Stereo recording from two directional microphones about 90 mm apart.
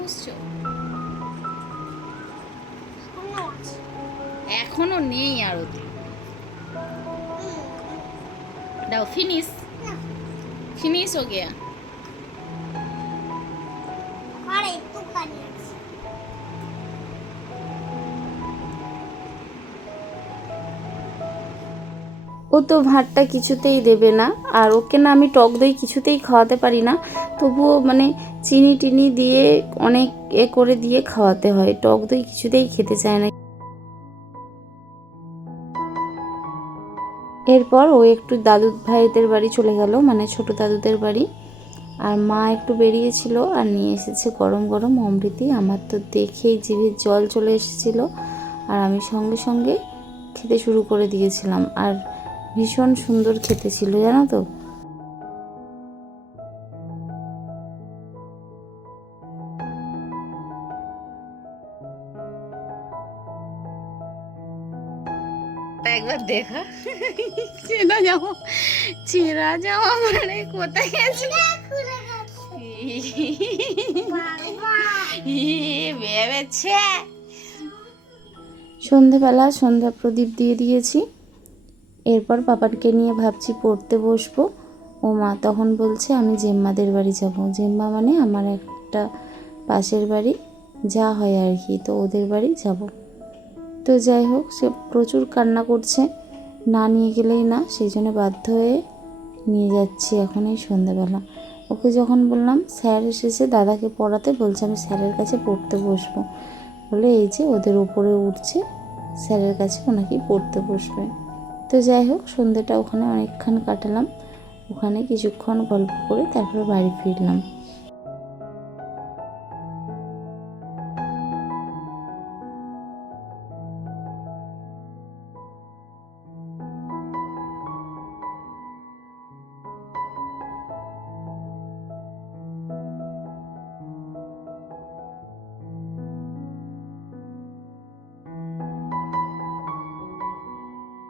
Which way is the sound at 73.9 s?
30° left (ahead or behind).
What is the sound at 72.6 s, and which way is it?
Music, 10° left (ahead or behind).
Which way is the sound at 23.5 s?
35° right (ahead or behind).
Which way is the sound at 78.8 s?
35° right (ahead or behind).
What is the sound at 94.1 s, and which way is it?
A woman's voice, 35° right (ahead or behind).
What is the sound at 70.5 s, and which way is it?
Music, 15° left (ahead or behind).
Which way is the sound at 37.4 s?
25° right (ahead or behind).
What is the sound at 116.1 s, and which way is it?
A woman's voice, 40° right (ahead or behind).